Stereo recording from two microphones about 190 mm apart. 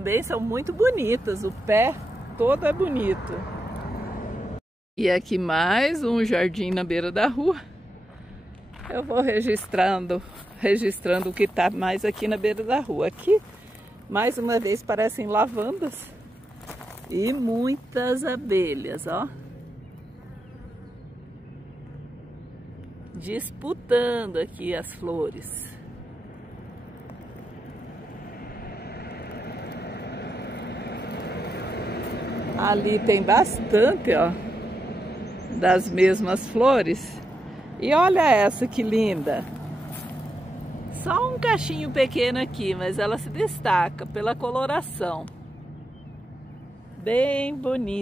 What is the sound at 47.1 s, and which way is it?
Speech, 5° left (ahead or behind).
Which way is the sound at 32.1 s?
60° left (ahead or behind).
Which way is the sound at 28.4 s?
50° left (ahead or behind).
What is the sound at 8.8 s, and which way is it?
Speech, 10° right (ahead or behind).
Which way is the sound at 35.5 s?
5° right (ahead or behind).